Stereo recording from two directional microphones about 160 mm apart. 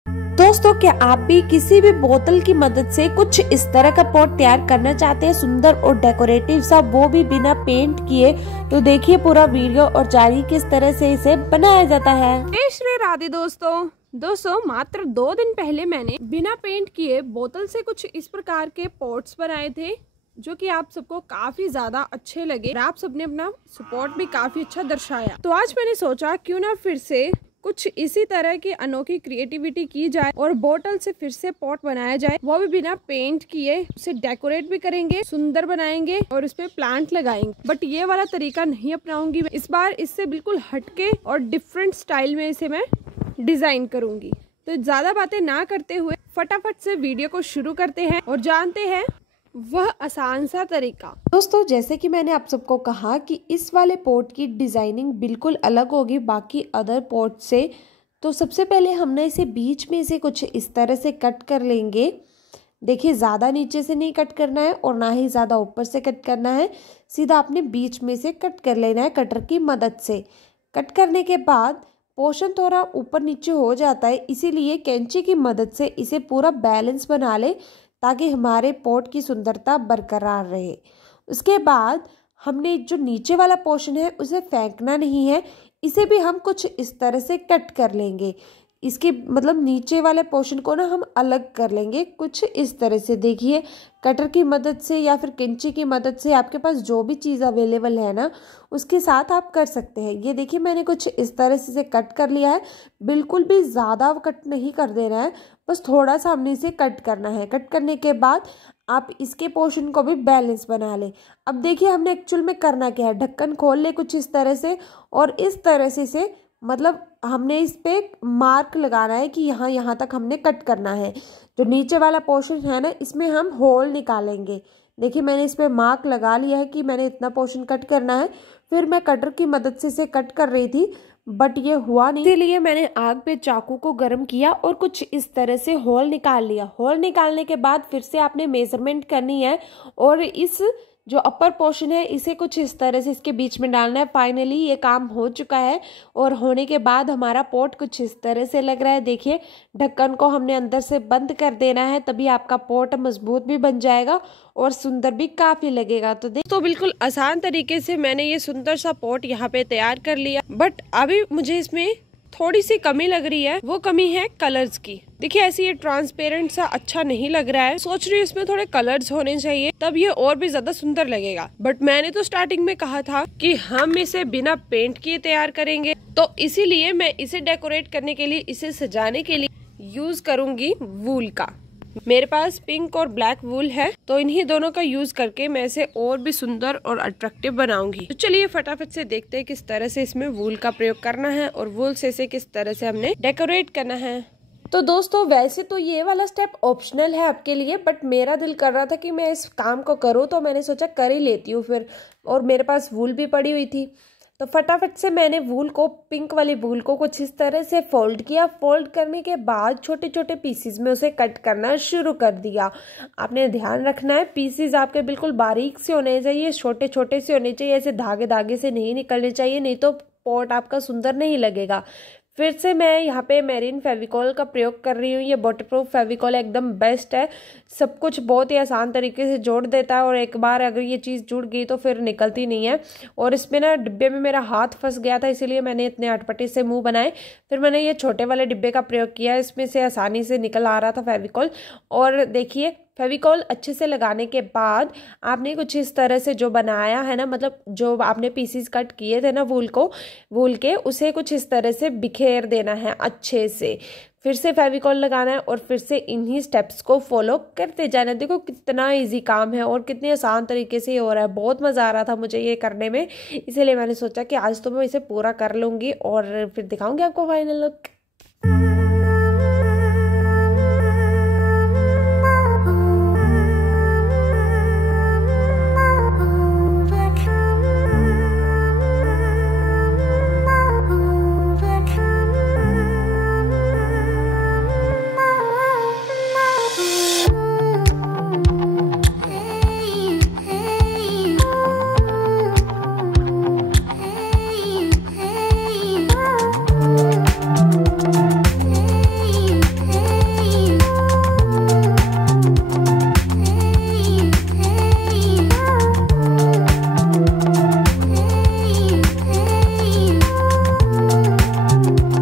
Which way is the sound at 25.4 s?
10° right (ahead or behind).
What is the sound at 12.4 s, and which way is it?
Speech, 10° right (ahead or behind).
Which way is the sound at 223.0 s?
10° left (ahead or behind).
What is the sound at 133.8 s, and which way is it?
A woman's voice, 45° left (ahead or behind).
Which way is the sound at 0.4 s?
55° left (ahead or behind).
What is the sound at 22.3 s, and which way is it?
Speech, 20° right (ahead or behind).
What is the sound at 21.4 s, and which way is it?
Speech, 15° right (ahead or behind).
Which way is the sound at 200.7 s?
20° left (ahead or behind).